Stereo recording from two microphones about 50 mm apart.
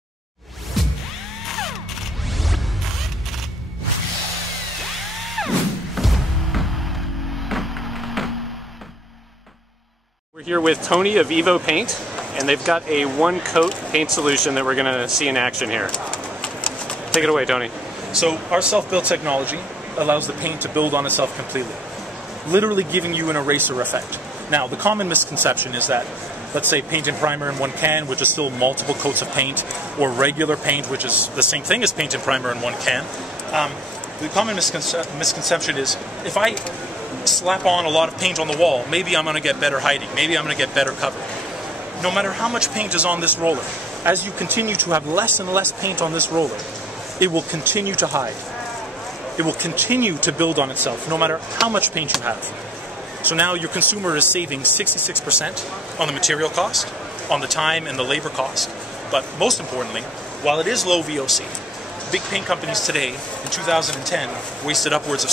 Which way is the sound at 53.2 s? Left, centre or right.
Right.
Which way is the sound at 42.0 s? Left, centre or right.
Centre.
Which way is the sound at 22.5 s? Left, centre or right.
Right.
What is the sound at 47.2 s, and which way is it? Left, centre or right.
Speech, right.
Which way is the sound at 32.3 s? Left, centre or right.
Centre.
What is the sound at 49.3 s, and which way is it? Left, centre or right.
Speech, right.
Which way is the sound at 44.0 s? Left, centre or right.
Right.